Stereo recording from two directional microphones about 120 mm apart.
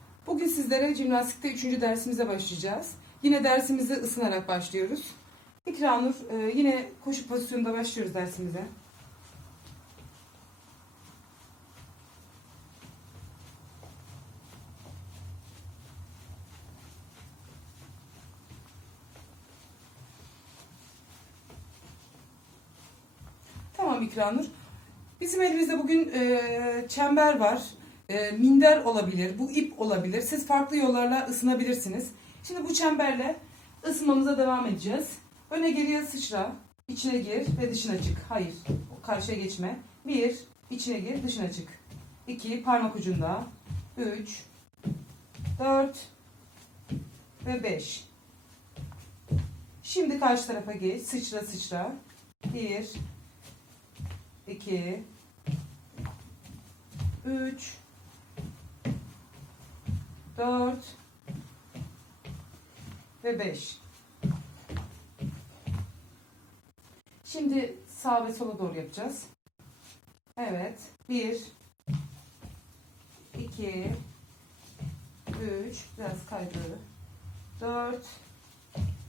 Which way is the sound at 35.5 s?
25° left (ahead or behind).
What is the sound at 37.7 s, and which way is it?
Speech, 20° left (ahead or behind).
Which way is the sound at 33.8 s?
5° left (ahead or behind).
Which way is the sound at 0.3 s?
30° left (ahead or behind).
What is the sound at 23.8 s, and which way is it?
A woman's voice, 25° left (ahead or behind).